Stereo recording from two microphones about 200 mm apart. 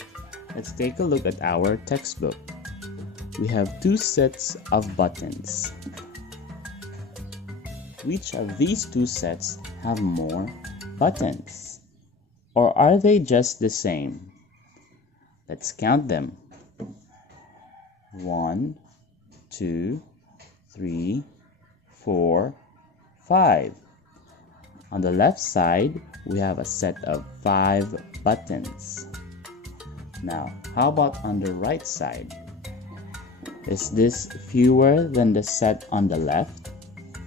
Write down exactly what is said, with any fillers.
Let's take a look at our textbook. We have two sets of buttons. Which of these two sets have more buttons? Or are they just the same? Let's count them. One, two, three, four, five. On the left side, we have a set of five buttons. Now, how about on the right side? Is this fewer than the set on the left?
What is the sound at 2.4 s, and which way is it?
Music, centre (ahead or behind).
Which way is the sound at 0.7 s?
50° left (ahead or behind).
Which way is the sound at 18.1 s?
55° left (ahead or behind).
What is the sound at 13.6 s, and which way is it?
Speech, 45° left (ahead or behind).